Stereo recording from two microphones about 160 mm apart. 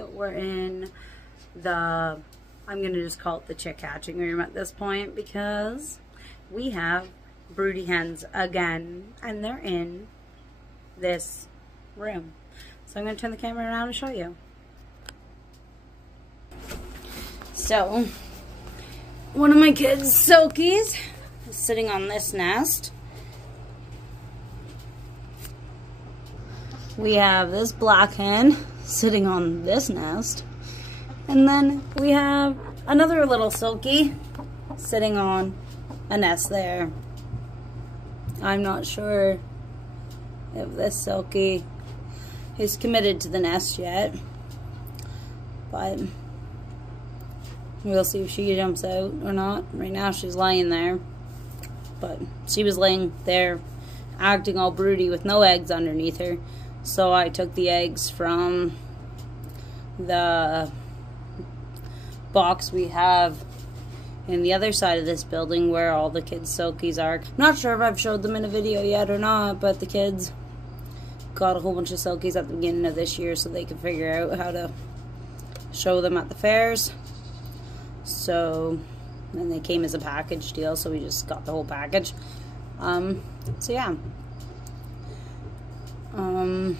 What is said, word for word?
We're in the, I'm going to just call it the chick hatching room at this point, because we have broody hens again, and they're in this room. So I'm going to turn the camera around and show you. So, one of my kids, Silkies, is sitting on this nest. We have this black hen sitting on this nest. And then we have another little Silkie sitting on a nest there. I'm not sure if this Silkie is committed to the nest yet, but we'll see if she jumps out or not. Right now she's laying there, but she was laying there acting all broody with no eggs underneath her. So I took the eggs from the box we have in the other side of this building where all the kids' Silkies are. I'm not sure if I've showed them in a video yet or not, but the kids got a whole bunch of Silkies at the beginning of this year so they could figure out how to show them at the fairs. So, and they came as a package deal, so we just got the whole package. Um, so yeah. Um,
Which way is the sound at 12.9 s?
10° left (ahead or behind).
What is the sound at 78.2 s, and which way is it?
Speech, 10° right (ahead or behind).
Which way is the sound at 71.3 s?
10° right (ahead or behind).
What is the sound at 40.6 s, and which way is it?
Speech, 15° right (ahead or behind).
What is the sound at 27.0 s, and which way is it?
Speech, 20° right (ahead or behind).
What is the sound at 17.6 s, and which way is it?
Speech, 10° left (ahead or behind).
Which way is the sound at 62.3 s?
5° left (ahead or behind).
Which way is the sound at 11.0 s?
10° left (ahead or behind).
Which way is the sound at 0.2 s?
10° left (ahead or behind).